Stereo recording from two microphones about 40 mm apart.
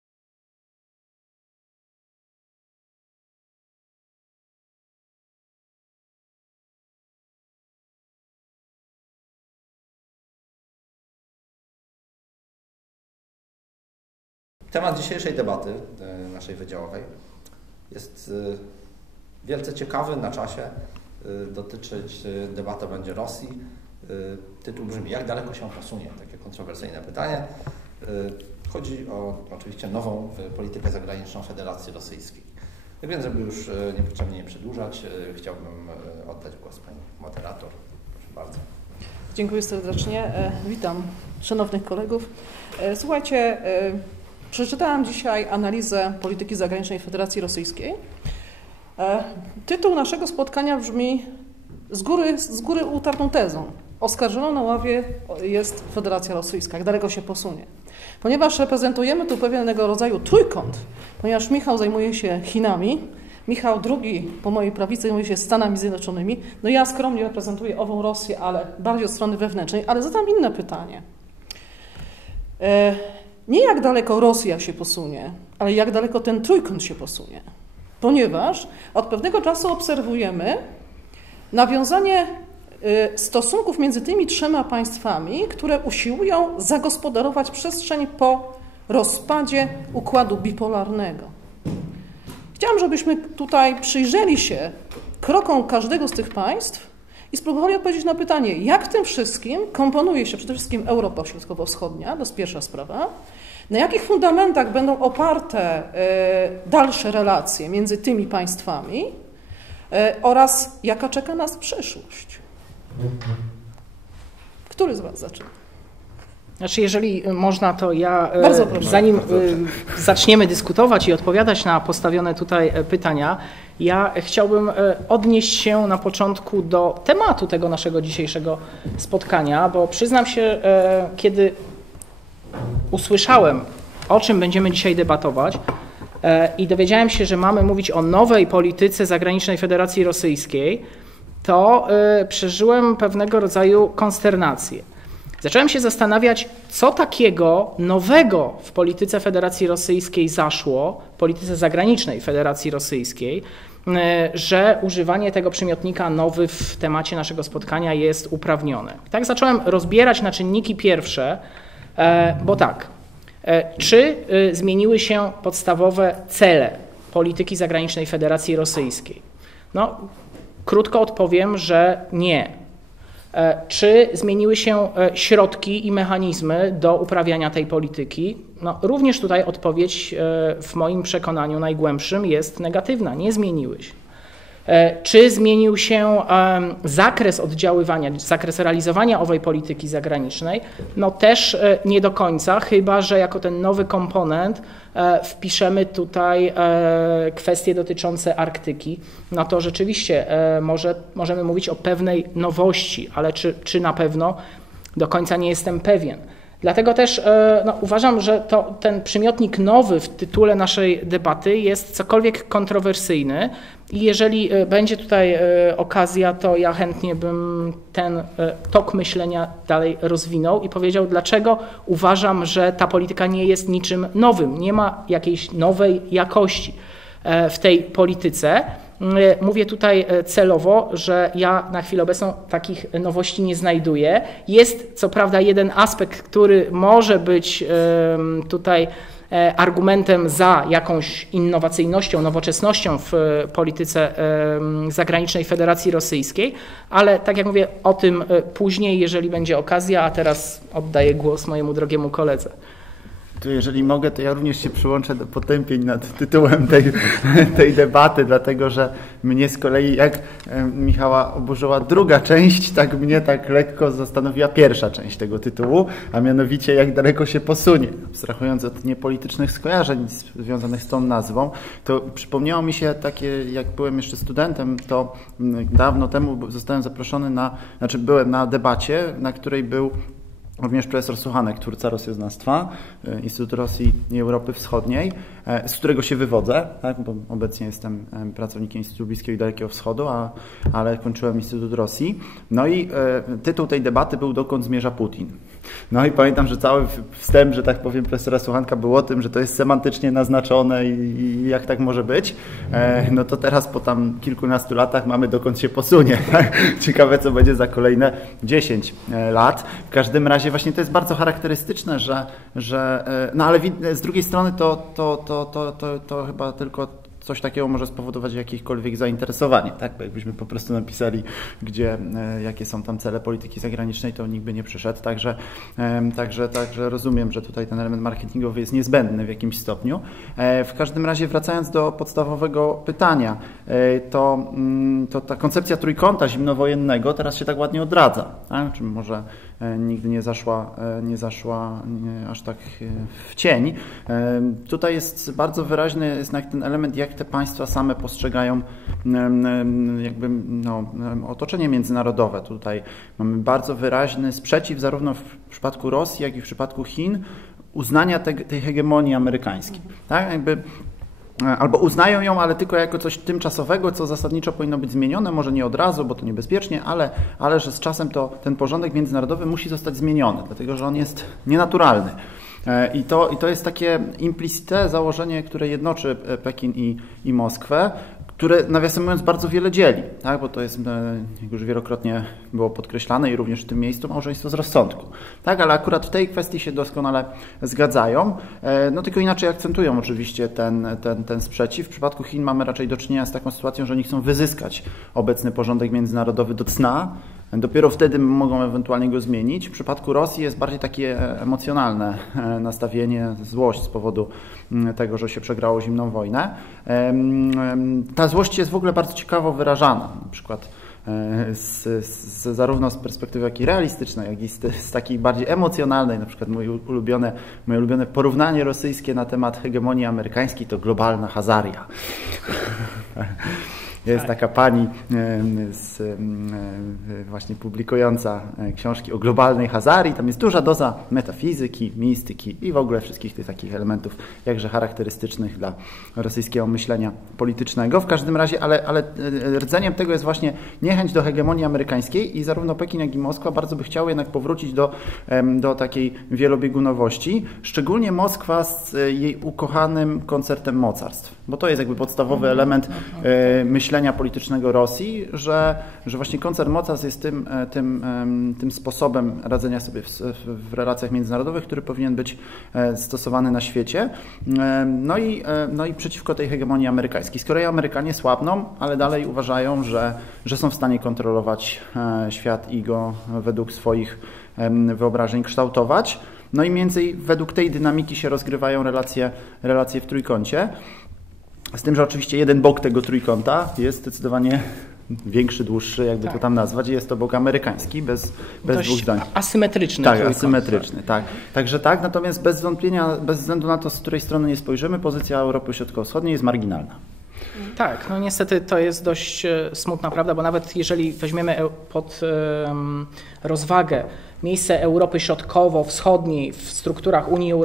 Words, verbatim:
Temat dzisiejszej debaty naszej wydziałowej jest wielce ciekawy, na czasie. Dotyczyć debata będzie Rosji. Tytuł brzmi: jak daleko się posunie? Takie kontrowersyjne pytanie. Chodzi o oczywiście nową politykę zagraniczną Federacji Rosyjskiej. Tak więc, żeby już niepotrzebnie nie przedłużać, chciałbym oddać głos pani moderator. Proszę bardzo. Dziękuję serdecznie. Witam szanownych kolegów. Słuchajcie, przeczytałam dzisiaj analizę polityki zagranicznej Federacji Rosyjskiej. Tytuł naszego spotkania brzmi: z góry, z góry utartą tezą. Oskarżoną na ławie jest Federacja Rosyjska. Jak daleko się posunie? Ponieważ reprezentujemy tu pewnego rodzaju trójkąt, ponieważ Michał zajmuje się Chinami, Michał drugi po mojej prawicy zajmuje się Stanami Zjednoczonymi, no ja skromnie reprezentuję ową Rosję, ale bardziej od strony wewnętrznej, ale zadam inne pytanie. Nie jak daleko Rosja się posunie, ale jak daleko ten trójkąt się posunie. Ponieważ od pewnego czasu obserwujemy nawiązanie stosunków między tymi trzema państwami, które usiłują zagospodarować przestrzeń po rozpadzie układu bipolarnego. Chciałam, żebyśmy tutaj przyjrzeli się krokom każdego z tych państw i spróbowali odpowiedzieć na pytanie, jak w tym wszystkim komponuje się przede wszystkim Europa Środkowo-Wschodnia, to jest pierwsza sprawa, na jakich fundamentach będą oparte dalsze relacje między tymi państwami oraz jaka czeka nas przyszłość. Który z was zaczyna? Znaczy, jeżeli można, to ja, zanim zaczniemy dyskutować i odpowiadać na postawione tutaj pytania, ja chciałbym odnieść się na początku do tematu tego naszego dzisiejszego spotkania, bo przyznam się, kiedy usłyszałem, o czym będziemy dzisiaj debatować i dowiedziałem się, że mamy mówić o nowej polityce zagranicznej Federacji Rosyjskiej, to przeżyłem pewnego rodzaju konsternację. Zacząłem się zastanawiać, co takiego nowego w polityce Federacji Rosyjskiej zaszło, w polityce zagranicznej Federacji Rosyjskiej, że używanie tego przymiotnika nowy w temacie naszego spotkania jest uprawnione. Tak zacząłem rozbierać na czynniki pierwsze, bo tak, czy zmieniły się podstawowe cele polityki zagranicznej Federacji Rosyjskiej? No, krótko odpowiem, że nie. Czy zmieniły się środki i mechanizmy do uprawiania tej polityki? No, również tutaj odpowiedź w moim przekonaniu najgłębszym jest negatywna, nie zmieniły się. Czy zmienił się zakres oddziaływania, zakres realizowania owej polityki zagranicznej? No też nie do końca, chyba że jako ten nowy komponent wpiszemy tutaj kwestie dotyczące Arktyki. No to rzeczywiście może, możemy mówić o pewnej nowości, ale czy, czy na pewno do końca nie jestem pewien. Dlatego też no, uważam, że to, ten przymiotnik nowy w tytule naszej debaty jest cokolwiek kontrowersyjny i jeżeli będzie tutaj okazja, to ja chętnie bym ten tok myślenia dalej rozwinął i powiedział, dlaczego uważam, że ta polityka nie jest niczym nowym, nie ma jakiejś nowej jakości w tej polityce. Mówię tutaj celowo, że ja na chwilę obecną takich nowości nie znajduję. Jest co prawda jeden aspekt, który może być tutaj argumentem za jakąś innowacyjnością, nowoczesnością w polityce zagranicznej Federacji Rosyjskiej, ale tak jak mówię, o tym później, jeżeli będzie okazja, a teraz oddaję głos mojemu drogiemu koledze. To jeżeli mogę, to ja również się przyłączę do potępień nad tytułem tej, tej debaty, dlatego że mnie z kolei, jak Michała oburzyła druga część, tak mnie tak lekko zastanowiła pierwsza część tego tytułu, a mianowicie jak daleko się posunie. Abstrahując od niepolitycznych skojarzeń związanych z tą nazwą, to przypomniało mi się takie, jak byłem jeszcze studentem, to dawno temu zostałem zaproszony na, znaczy byłem na debacie, na której był również profesor Suchanek, twórca Rosjoznawstwa, Instytutu Rosji i Europy Wschodniej, z którego się wywodzę, tak? Bo obecnie jestem pracownikiem Instytutu Bliskiego i Dalekiego Wschodu, a, ale kończyłem Instytut Rosji. No i e, tytuł tej debaty był "Dokąd zmierza Putin?". No i pamiętam, że cały wstęp, że tak powiem, profesora Suchanka był o tym, że to jest semantycznie naznaczone i, i jak tak może być. E, no to teraz po tam kilkunastu latach mamy "Dokąd się posunie". Tak? Ciekawe, co będzie za kolejne dziesięć lat. W każdym razie właśnie to jest bardzo charakterystyczne, że, że no ale z drugiej strony to, to, to, to, to, to chyba tylko coś takiego może spowodować jakiekolwiek zainteresowanie, tak? Bo jakbyśmy po prostu napisali, gdzie, jakie są tam cele polityki zagranicznej, to nikt by nie przyszedł, także, także, także rozumiem, że tutaj ten element marketingowy jest niezbędny w jakimś stopniu. W każdym razie wracając do podstawowego pytania, to, to ta koncepcja trójkąta zimnowojennego teraz się tak ładnie odradza, tak? Czy może nigdy nie zaszła, nie zaszła nie, aż tak w cień. Tutaj jest bardzo wyraźny jest ten element, jak te państwa same postrzegają jakby no, otoczenie międzynarodowe. Tutaj mamy bardzo wyraźny sprzeciw zarówno w przypadku Rosji, jak i w przypadku Chin uznania te, tej hegemonii amerykańskiej. Tak? Jakby albo uznają ją, ale tylko jako coś tymczasowego, co zasadniczo powinno być zmienione, może nie od razu, bo to niebezpiecznie, ale, ale że z czasem to ten porządek międzynarodowy musi zostać zmieniony, dlatego że on jest nienaturalny. I to, i to jest takie implicite założenie, które jednoczy Pekin i, i Moskwę, które nawiasem mówiąc bardzo wiele dzieli, tak? Bo to jest, jak już wielokrotnie było podkreślane i również w tym miejscu, małżeństwo z rozsądku. Tak? Ale akurat w tej kwestii się doskonale zgadzają, no tylko inaczej akcentują oczywiście ten, ten, ten sprzeciw. W przypadku Chin mamy raczej do czynienia z taką sytuacją, że oni chcą wyzyskać obecny porządek międzynarodowy do cna, dopiero wtedy mogą ewentualnie go zmienić. W przypadku Rosji jest bardziej takie emocjonalne nastawienie, złość z powodu tego, że się przegrało zimną wojnę. Ta złość jest w ogóle bardzo ciekawo wyrażana. Na przykład z, z, zarówno z perspektywy jak i realistycznej, jak i z, z takiej bardziej emocjonalnej. Na przykład moje ulubione, moje ulubione porównanie rosyjskie na temat hegemonii amerykańskiej to globalna Hazaria. Jest taka pani z, właśnie publikująca książki o globalnej Hazarii. Tam jest duża doza metafizyki, mistyki i w ogóle wszystkich tych takich elementów jakże charakterystycznych dla rosyjskiego myślenia politycznego. W każdym razie, ale, ale rdzeniem tego jest właśnie niechęć do hegemonii amerykańskiej i zarówno Pekin, jak i Moskwa bardzo by chciały jednak powrócić do, do takiej wielobiegunowości. Szczególnie Moskwa z jej ukochanym koncertem mocarstw, bo to jest jakby podstawowy element myślenia politycznego Rosji, że, że właśnie koncert mocarstw jest tym, tym, tym sposobem radzenia sobie w, w relacjach międzynarodowych, który powinien być stosowany na świecie. No i, no i przeciwko tej hegemonii amerykańskiej. Z kolei Amerykanie słabną, ale dalej uważają, że, że są w stanie kontrolować świat i go według swoich wyobrażeń kształtować. No i między innymi według tej dynamiki się rozgrywają relacje, relacje w trójkącie. Z tym, że oczywiście jeden bok tego trójkąta jest zdecydowanie większy, dłuższy, jakby tak to tam nazwać, jest to bok amerykański, bez, bez dwóch zdań. Asymetryczny. Tak, trójkąt, asymetryczny, tak. Także tak, natomiast bez wątpienia, bez względu na to, z której strony nie spojrzymy, pozycja Europy Środkowo-Wschodniej jest marginalna. Tak, no niestety to jest dość smutna prawda, bo nawet jeżeli weźmiemy pod rozwagę miejsce Europy Środkowo-Wschodniej w strukturach Unii Europejskiej,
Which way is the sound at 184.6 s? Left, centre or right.
Centre.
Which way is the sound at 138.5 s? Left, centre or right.
Centre.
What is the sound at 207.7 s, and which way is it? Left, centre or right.
Speech, centre.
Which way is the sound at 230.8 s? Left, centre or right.
Centre.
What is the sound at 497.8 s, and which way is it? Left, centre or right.
Speech, centre.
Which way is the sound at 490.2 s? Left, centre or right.
Left.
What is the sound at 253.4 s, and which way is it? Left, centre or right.
Speech, left.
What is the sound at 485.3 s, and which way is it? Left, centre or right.
A man's voice, left.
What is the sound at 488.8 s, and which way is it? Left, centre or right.
Speech, centre.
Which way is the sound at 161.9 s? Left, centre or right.
Centre.